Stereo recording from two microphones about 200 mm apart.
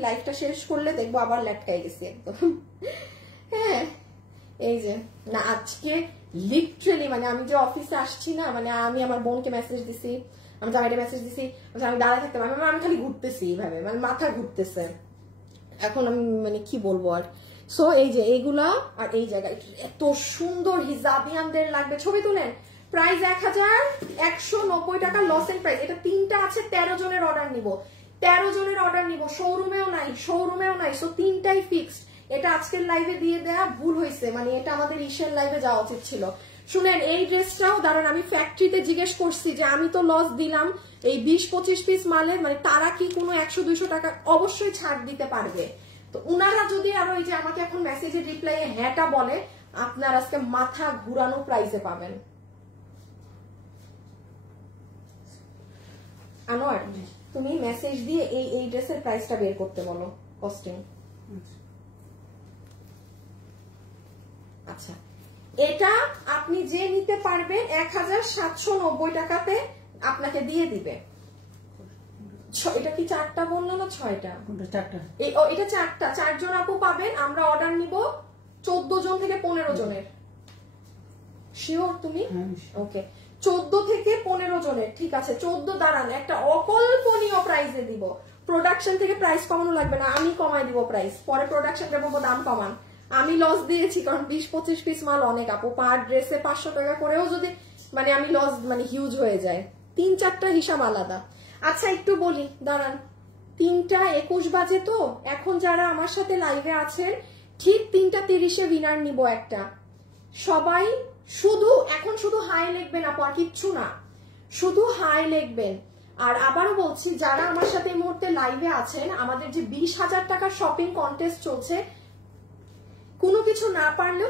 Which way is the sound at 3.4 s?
20° right (ahead or behind).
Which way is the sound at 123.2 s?
20° right (ahead or behind).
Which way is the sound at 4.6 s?
20° right (ahead or behind).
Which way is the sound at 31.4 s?
20° right (ahead or behind).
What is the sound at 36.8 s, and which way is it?
A woman's voice, 20° right (ahead or behind).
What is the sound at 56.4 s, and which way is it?
A woman's voice, 15° right (ahead or behind).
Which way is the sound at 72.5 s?
20° right (ahead or behind).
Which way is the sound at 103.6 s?
20° right (ahead or behind).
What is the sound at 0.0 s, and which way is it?
A woman's voice, 20° right (ahead or behind).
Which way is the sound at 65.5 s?
20° right (ahead or behind).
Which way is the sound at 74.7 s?
15° right (ahead or behind).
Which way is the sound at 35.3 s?
20° right (ahead or behind).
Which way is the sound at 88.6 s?
20° right (ahead or behind).